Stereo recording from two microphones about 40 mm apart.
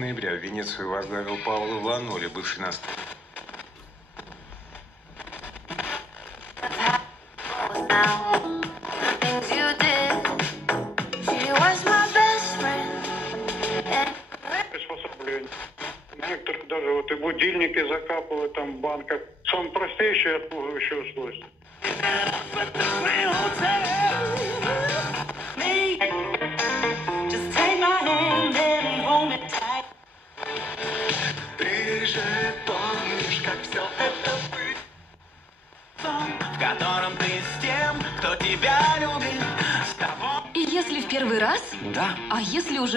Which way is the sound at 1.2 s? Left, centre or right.
Right.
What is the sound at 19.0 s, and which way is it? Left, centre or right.
Radio, left.